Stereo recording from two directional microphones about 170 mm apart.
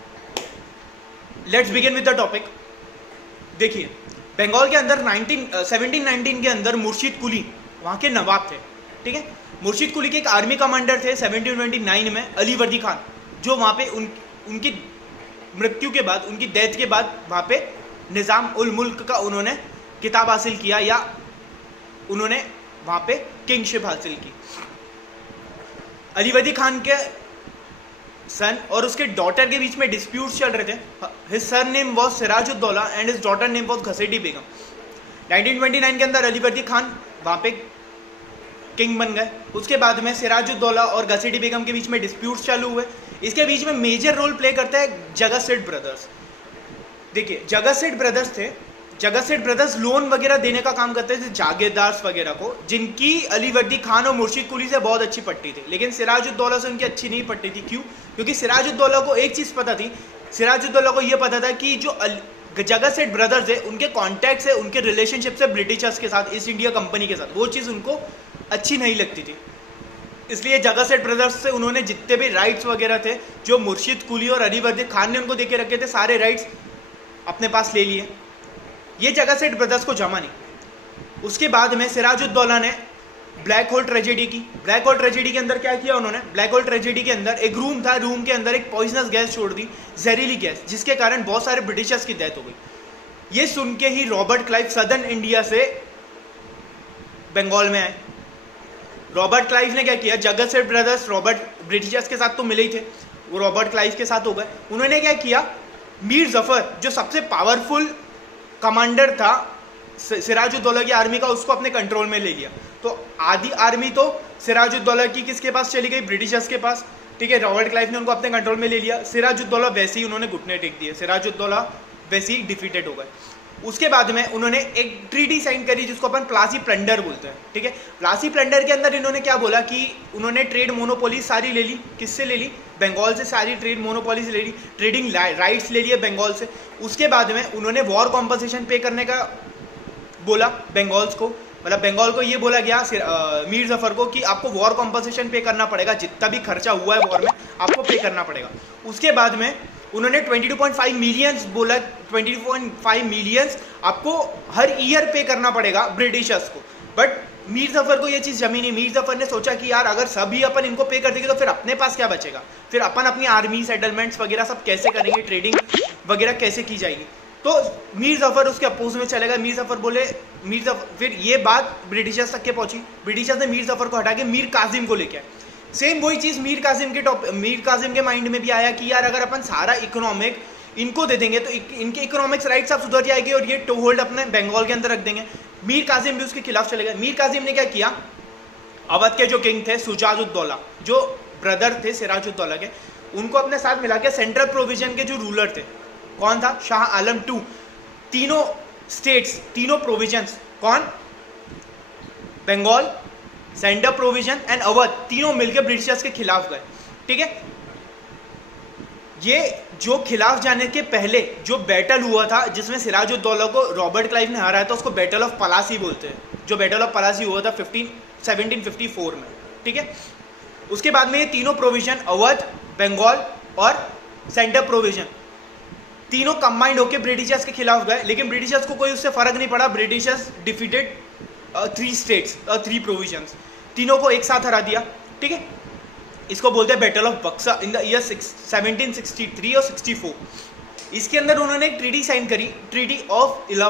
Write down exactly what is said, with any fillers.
Let's begin with the topic. देखिए, बंगाल के अंदर नाइनटीन सेवनटीन नाइनटीन के अंदर मुर्शिद कुली वहाँ के नवाब थे, ठीक है। मुर्शिद कुली के एक आर्मी कमांडर थे सेवनटीन ट्वेंटी नाइन में, अली वर्दी खान, जो वहाँ पे उन उनकी मृत्यु के बाद, उनकी डेथ के बाद वहाँ पे निज़ाम उल मुल्क का उन्होंने किताब हासिल किया, या उन्होंने वहाँ पे किंगशिप हासिल की। अली वर्दी खान के सन और उसके डॉटर के बीच में डिस्प्यूट्स चल रहे थे। His son name was Siraj-ud-Daulah and his daughter name was घसेटी Begum. Nineteen twenty nine के अंदर अली वर्दी खान वहाँ पे किंग बन गए। उसके बाद में सिराजुद्दौला और घसेटी बेगम के बीच में डिस्प्यूट्स चालू हुए। इसके बीच में मेजर रोल प्ले करता है जगत सेठ ब्रदर्स। देखिए, जगत सेठ ब्रदर्स थे, जगत सेठ ब्रदर्स लोन वगैरह देने का काम करते थे जागीरदार्स वगैरह को, जिनकी अली वर्दी खान और मुर्शिद कुली से बहुत अच्छी पट्टी थी, लेकिन सिराजुद्दौला से उनकी अच्छी नहीं पट्टी थी। क्यों? क्योंकि सिराजुद्दौला को एक चीज़ पता थी, सिराजुद्दौला को यह पता था कि जो जगत सेठ ब्रदर्स है उनके कॉन्टैक्ट्स है, उनके रिलेशनशिप से ब्रिटिशर्स के साथ, ईस्ट इंडिया कंपनी के साथ, वो चीज़ उनको अच्छी नहीं लगती थी। इसलिए जगत सेठ ब्रदर्स से उन्होंने जितने भी राइट्स वगैरह थे जो मुर्शिद कुली और अली वर्दी खान ने उनको दे के रखे थे, सारे राइट्स अपने पास ले लिए। ये जगत सेठ ब्रदर्स को जमा नहीं। उसके बाद में सिराजुद्दौला ने ब्लैक होल ट्रेजेडी की। ब्लैक होल ट्रेजेडी के अंदर क्या किया उन्होंने? ब्लैक होल ट्रेजेडी के अंदर एक रूम था, रूम के अंदर एक पॉइजनस गैस छोड़ दी, जहरीली गैस, जिसके कारण बहुत सारे ब्रिटिशर्स की डेथ हो गई। ये सुन के ही रॉबर्ट क्लाइव सदर्न इंडिया से बंगाल में आए। रॉबर्ट क्लाइव ने क्या किया? जगत सेठ ब्रदर्स रॉबर्ट ब्रिटिशर्स के साथ तो मिले ही थे, वो रॉबर्ट क्लाइव के साथ हो गए। उन्होंने क्या किया? मीर जफर, जो सबसे पावरफुल कमांडर था सिराजुद्दौला की आर्मी का, उसको अपने कंट्रोल में ले लिया। तो आधी आर्मी तो सिराजुद्दौला की किसके पास चली गई? ब्रिटिशर्स के पास, ठीक है। रॉबर्ट क्लाइव ने उनको अपने कंट्रोल में ले लिया। सिराजुद्दौला वैसे ही उन्होंने घुटने टेक दिए, सिराजुद्दौला वैसे ही डिफीटेड हो गए। उसके बाद में उन्होंने एक ट्रीटी साइन करी जिसको अपन प्लासी प्लंडर बोलते हैं, ठीक है। प्लासी प्लंडर के अंदर इन्होंने क्या बोला कि उन्होंने ट्रेड मोनोपोली सारी ले ली। किससे ले ली? बंगाल से सारी ट्रेड मोनोपोलीज ले ली, ट्रेडिंग राइट्स ले लिए बंगाल से। उसके बाद में उन्होंने वॉर कॉम्पनसेशन पे करने का बोला बंगाल्स को, मतलब बंगाल को ये बोला गया मीर जफर को कि आपको वॉर कॉम्पनसेशन पे करना पड़ेगा, जितना भी खर्चा हुआ है वॉर में आपको पे करना पड़ेगा। उसके बाद में उन्होंने बाईस पॉइंट पाँच मिलियंस बोला, बाईस पॉइंट पाँच मिलियंस आपको हर ईयर पे करना पड़ेगा ब्रिटिशर्स को। बट मीर जफर को ये चीज़ जमी नहीं। मीर जफर ने सोचा कि यार अगर सभी अपन इनको पे कर देंगे तो फिर अपने पास क्या बचेगा, फिर अपन अपनी आर्मी सेटलमेंट्स वगैरह सब कैसे करेंगे, ट्रेडिंग वगैरह कैसे की जाएगी। तो मीर जफर उसके अपोज में चलेगा। मीर जफर बोले मीर जफर फिर ये बात ब्रिटिशर्स तक के पहुंची। ब्रिटिशर्स ने मीर जफर को हटा के मीर कासिम को लेके आए। सेम वही चीज़ मीर कासिम के टॉप मीर कासिम के माइंड में भी आया कि यार अगर अपन सारा इकोनॉमिक इनको दे देंगे तो इनके इकोनॉमिक्स राइट सब सुधर जाएगी और ये टू होल्ड अपने बंगाल के अंदर रख देंगे। मीर कासिम भी उसके खिलाफ चले गए। मीर कासिम ने क्या किया? अवध के जो किंग थे शुजाउद्दौला, जो ब्रदर थे सिराजुद्दौला के, उनको अपने साथ मिला के सेंट्रल प्रोविजन के जो रूलर थे, कौन था? शाह आलम टू। तीनों स्टेट्स, तीनों प्रोविजंस, कौन? Bengal, central provision and Awadh, तीनों मिलकर ब्रिटिशर्स के खिलाफ गए, ठीक है। ये जो खिलाफ जाने के पहले जो बैटल हुआ था जिसमें सिराजुद्दौला को रॉबर्ट क्लाइव ने हराया था, उसको बैटल ऑफ पलासी बोलते हैं, जो बैटल ऑफ पलासी हुआ था सेवनटीन फिफ्टी फोर में, ठीक है। उसके बाद में ये तीनों प्रोविजन, अवध, बंगाल और सेंट्रल प्रोविजन, तीनों कंबाइंड होकर ब्रिटिशर्स के खिलाफ गए। लेकिन ब्रिटिशर्स को कोई उससे फर्क नहीं पड़ा। Britishers defeated three states, three provisions, तीनों को एक साथ हरा दिया, ठीक है। इसको बोलते हैं बैटल ऑफ बक्सा in the year seventeen sixty three और सिक्सटी फोर। इसके अंदर उन्होंने एक ट्रीटी साइन करी, ट्रीटी ऑफ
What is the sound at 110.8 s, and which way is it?
A woman's voice, 15° right (ahead or behind).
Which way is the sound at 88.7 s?
20° right (ahead or behind).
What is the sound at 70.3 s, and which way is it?
A man's voice, 15° right (ahead or behind).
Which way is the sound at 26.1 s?
15° right (ahead or behind).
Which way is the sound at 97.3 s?
20° right (ahead or behind).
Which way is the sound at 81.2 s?
15° right (ahead or behind).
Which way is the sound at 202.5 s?
15° right (ahead or behind).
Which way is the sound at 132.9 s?
20° right (ahead or behind).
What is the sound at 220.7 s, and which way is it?
A man's voice, 20° right (ahead or behind).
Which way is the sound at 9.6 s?
20° right (ahead or behind).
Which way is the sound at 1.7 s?
15° right (ahead or behind).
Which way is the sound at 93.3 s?
15° right (ahead or behind).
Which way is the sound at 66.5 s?
20° right (ahead or behind).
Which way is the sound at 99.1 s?
15° right (ahead or behind).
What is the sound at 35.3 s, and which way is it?
A man's voice, 15° right (ahead or behind).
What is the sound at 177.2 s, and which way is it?
A woman's voice, 15° right (ahead or behind).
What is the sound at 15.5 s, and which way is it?
A man's voice, 15° right (ahead or behind).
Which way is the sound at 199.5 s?
15° right (ahead or behind).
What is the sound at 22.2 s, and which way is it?
A man's voice, 15° right (ahead or behind).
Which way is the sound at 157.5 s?
15° right (ahead or behind).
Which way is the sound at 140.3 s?
15° right (ahead or behind).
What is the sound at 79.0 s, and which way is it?
A man's voice, 15° right (ahead or behind).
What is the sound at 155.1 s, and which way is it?
A man's voice, 15° right (ahead or behind).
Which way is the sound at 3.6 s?
20° right (ahead or behind).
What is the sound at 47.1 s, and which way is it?
A man's voice, 15° right (ahead or behind).